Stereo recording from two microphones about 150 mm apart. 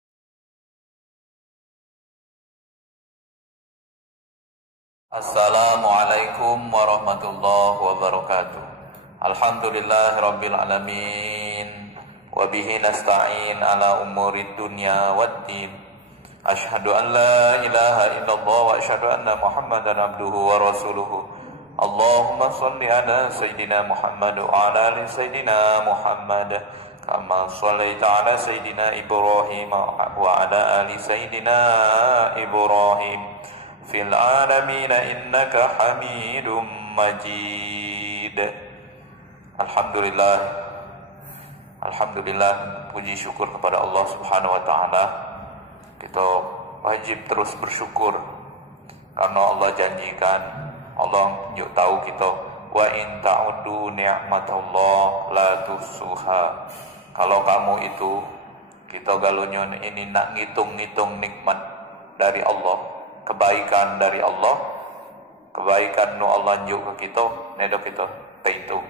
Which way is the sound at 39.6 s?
40° right (ahead or behind).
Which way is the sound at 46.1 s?
40° right (ahead or behind).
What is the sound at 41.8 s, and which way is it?
A man's voice, 40° right (ahead or behind).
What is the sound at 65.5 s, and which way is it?
A man's voice, 40° right (ahead or behind).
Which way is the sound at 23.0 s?
40° right (ahead or behind).